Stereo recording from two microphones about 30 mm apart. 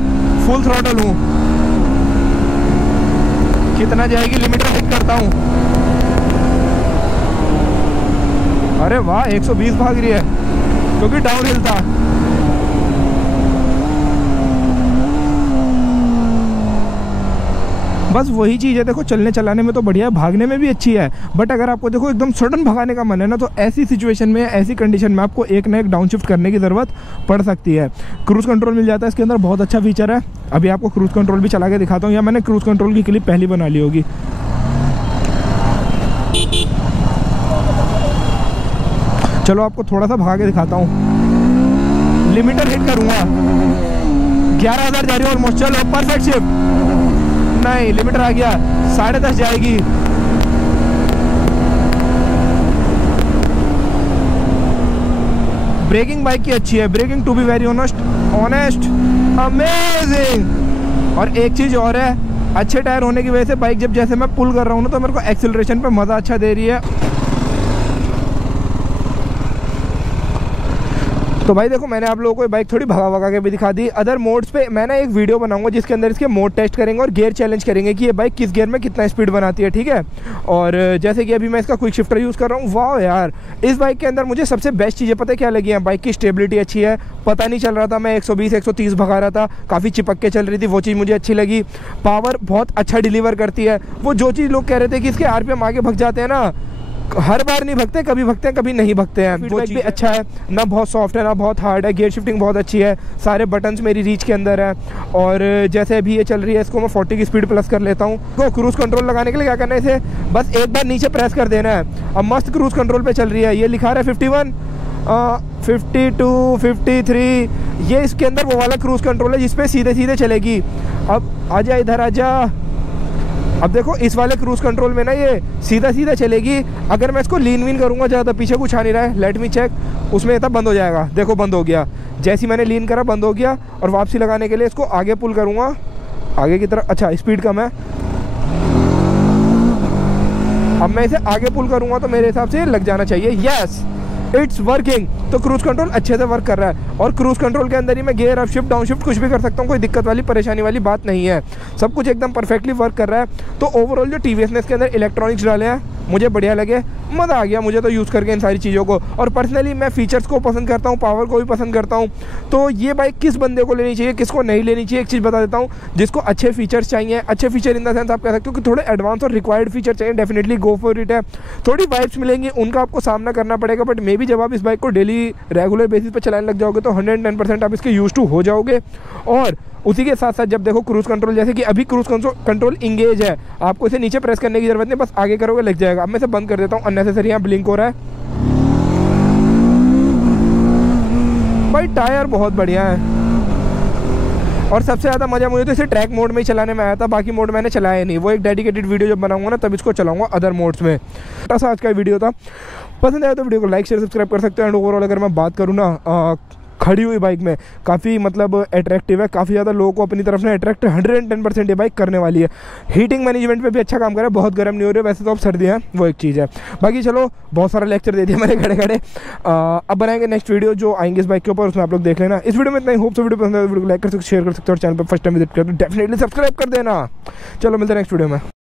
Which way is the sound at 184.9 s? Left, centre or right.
Left.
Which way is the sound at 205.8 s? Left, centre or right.
Centre.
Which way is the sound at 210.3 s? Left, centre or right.
Centre.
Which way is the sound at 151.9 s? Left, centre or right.
Centre.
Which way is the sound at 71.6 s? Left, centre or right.
Centre.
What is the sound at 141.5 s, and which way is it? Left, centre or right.
Speech, centre.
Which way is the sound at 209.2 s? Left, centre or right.
Centre.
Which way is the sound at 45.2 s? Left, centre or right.
Centre.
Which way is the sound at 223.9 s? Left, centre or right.
Centre.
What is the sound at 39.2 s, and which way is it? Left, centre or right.
Vehicle, centre.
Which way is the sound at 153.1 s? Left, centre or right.
Centre.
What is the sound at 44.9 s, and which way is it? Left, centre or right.
Speech, centre.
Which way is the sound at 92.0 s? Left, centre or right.
Centre.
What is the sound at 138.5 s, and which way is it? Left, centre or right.
Vehicle, centre.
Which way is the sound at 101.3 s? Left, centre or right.
Centre.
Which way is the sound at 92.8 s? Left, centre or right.
Centre.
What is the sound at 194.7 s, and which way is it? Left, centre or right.
Speech, centre.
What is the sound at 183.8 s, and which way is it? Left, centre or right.
Speech, centre.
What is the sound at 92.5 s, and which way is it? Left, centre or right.
Speech, centre.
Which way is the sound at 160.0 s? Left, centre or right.
Centre.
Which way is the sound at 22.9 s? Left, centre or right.
Centre.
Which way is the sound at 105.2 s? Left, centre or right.
Centre.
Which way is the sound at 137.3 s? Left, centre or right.
Centre.